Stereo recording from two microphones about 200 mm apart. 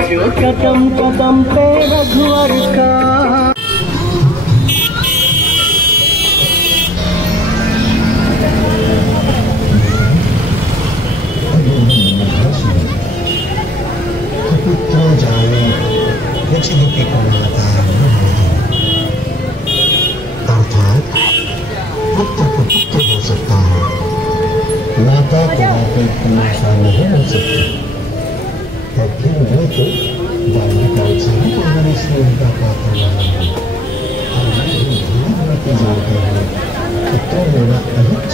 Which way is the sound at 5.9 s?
50° right (ahead or behind).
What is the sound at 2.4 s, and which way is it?
Music, 45° right (ahead or behind).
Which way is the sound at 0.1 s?
35° right (ahead or behind).